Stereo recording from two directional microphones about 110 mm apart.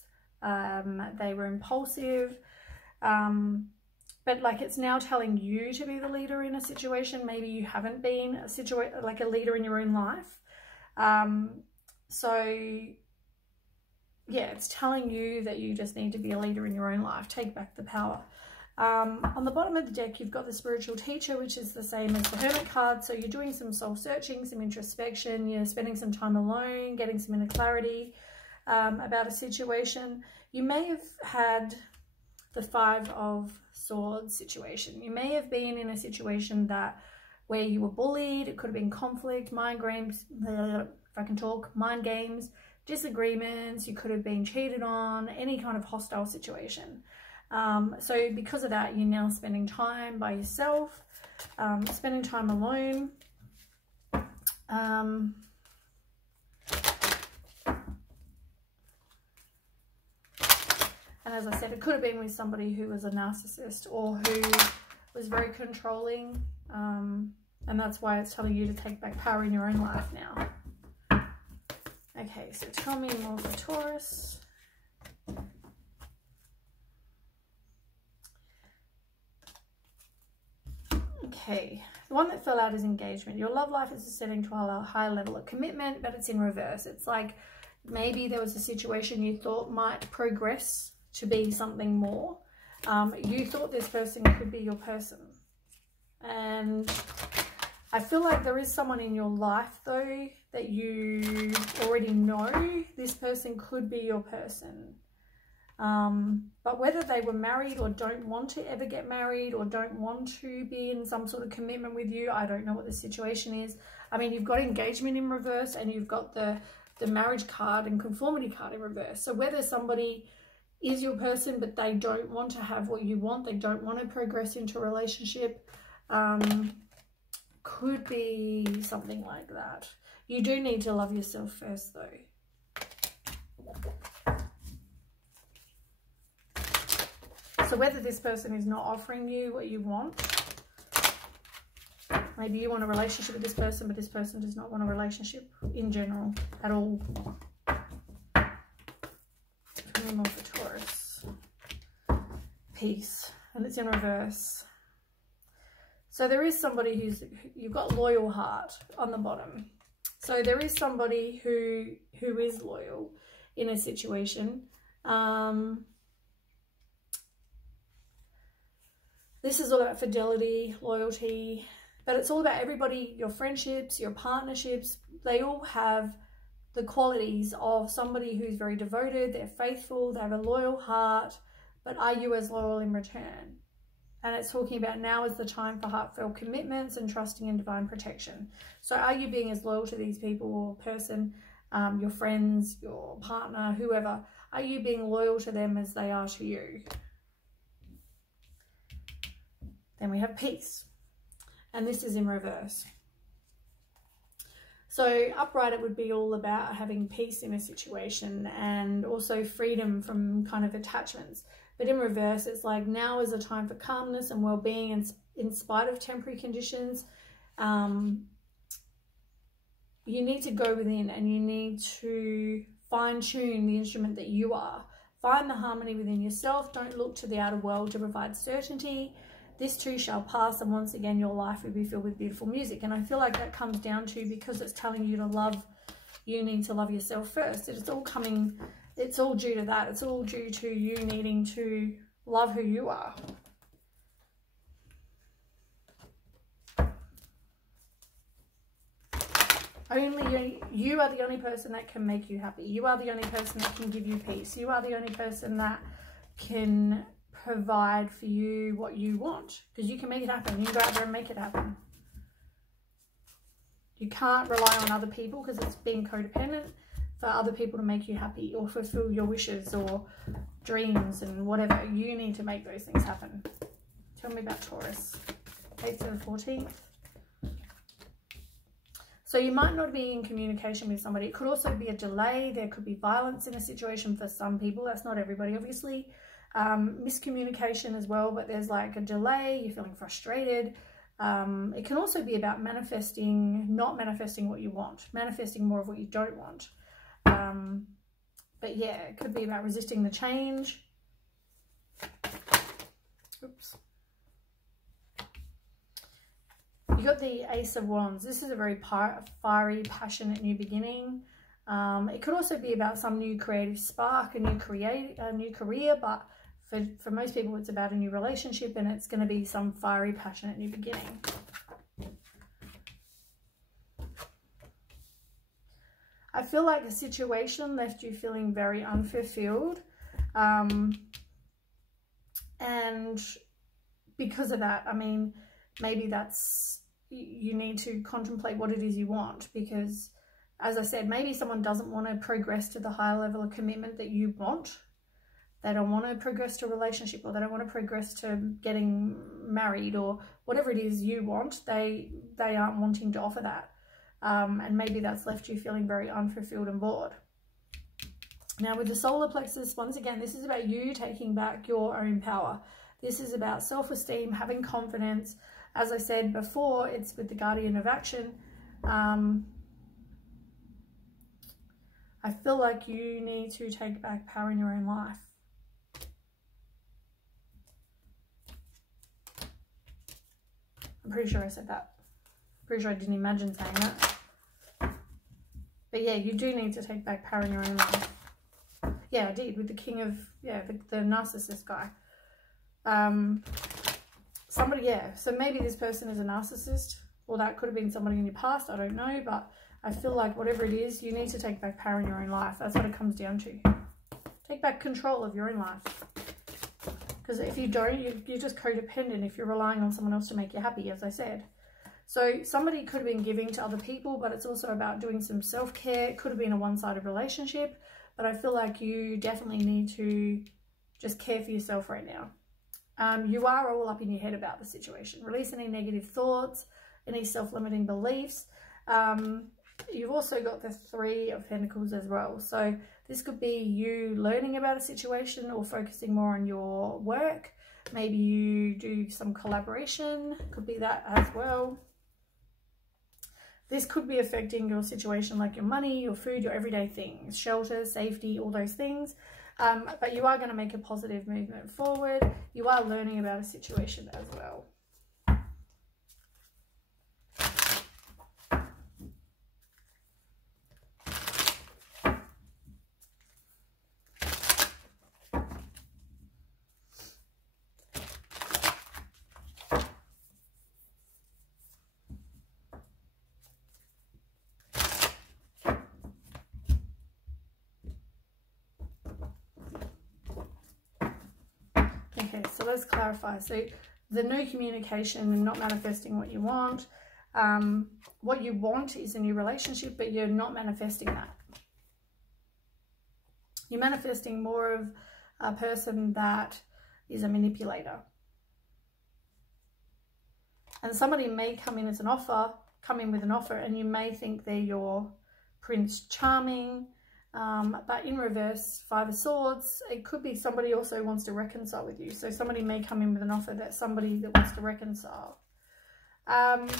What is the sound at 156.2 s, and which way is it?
Speech, 30° right (ahead or behind).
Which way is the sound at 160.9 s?
30° right (ahead or behind).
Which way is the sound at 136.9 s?
5° right (ahead or behind).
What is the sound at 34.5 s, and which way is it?
Speech, 30° right (ahead or behind).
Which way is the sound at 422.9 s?
30° right (ahead or behind).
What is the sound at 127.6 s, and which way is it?
Speech, 25° right (ahead or behind).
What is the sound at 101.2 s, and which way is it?
Speech, 5° right (ahead or behind).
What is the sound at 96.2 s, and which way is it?
Speech, 35° right (ahead or behind).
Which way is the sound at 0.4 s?
15° right (ahead or behind).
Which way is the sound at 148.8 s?
10° right (ahead or behind).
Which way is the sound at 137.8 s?
25° right (ahead or behind).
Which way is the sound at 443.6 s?
30° right (ahead or behind).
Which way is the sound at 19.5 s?
35° right (ahead or behind).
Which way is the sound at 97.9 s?
30° right (ahead or behind).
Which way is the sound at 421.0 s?
30° right (ahead or behind).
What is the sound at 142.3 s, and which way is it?
Speech, 30° right (ahead or behind).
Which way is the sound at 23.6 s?
30° right (ahead or behind).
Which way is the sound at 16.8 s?
20° right (ahead or behind).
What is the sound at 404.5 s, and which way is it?
A woman's voice, 30° right (ahead or behind).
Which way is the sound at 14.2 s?
25° right (ahead or behind).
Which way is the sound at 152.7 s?
30° right (ahead or behind).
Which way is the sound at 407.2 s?
30° right (ahead or behind).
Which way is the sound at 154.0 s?
30° right (ahead or behind).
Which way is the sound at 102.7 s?
30° right (ahead or behind).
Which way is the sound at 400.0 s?
35° right (ahead or behind).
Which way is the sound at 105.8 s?
30° right (ahead or behind).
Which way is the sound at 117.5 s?
45° right (ahead or behind).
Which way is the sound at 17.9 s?
35° right (ahead or behind).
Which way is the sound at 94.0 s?
30° right (ahead or behind).